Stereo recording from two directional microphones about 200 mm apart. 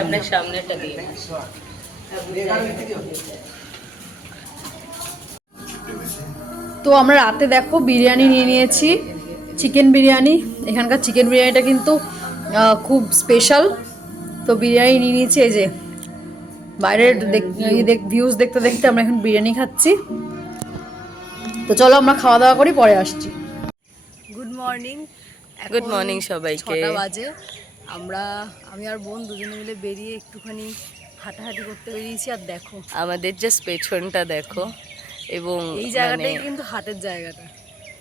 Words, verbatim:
আপনার সামনেটা দিয়ে তো আমরা রাতে দেখো বিরিয়ানি নিয়ে নিয়েছি, চিকেন বিরিয়ানি। এখানকার চিকেন বিরিয়ানিটা কিন্তু খুব স্পেশাল। তো বিরিয়ানি নিয়ে নিয়েছি, এই যে বাইরের দেখ ভিউজ দেখতে দেখতে আমরা এখন বিরিয়ানি খাচ্ছি। তো চলো আমরা খাওয়া দাওয়া করি, পরে আসছি। গুড মর্নিং, গুড মর্নিং সবাইকে। ছটা বাজে। আমরা আমি আর বোন দুজনে মিলে বেরিয়ে একটুখানি হাঁটাহাঁটি করতে বেরিয়েছি। আর দেখো আমাদের জাস্ট পেছনটা দেখো, এবং এই জায়গাটাই কিন্তু হাটের জায়গাটা।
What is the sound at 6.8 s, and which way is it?
A woman's voice, centre (ahead or behind).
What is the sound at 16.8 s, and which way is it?
A woman's voice, 5° right (ahead or behind).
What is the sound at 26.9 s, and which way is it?
Speech, 15° left (ahead or behind).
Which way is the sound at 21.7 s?
Centre (ahead or behind).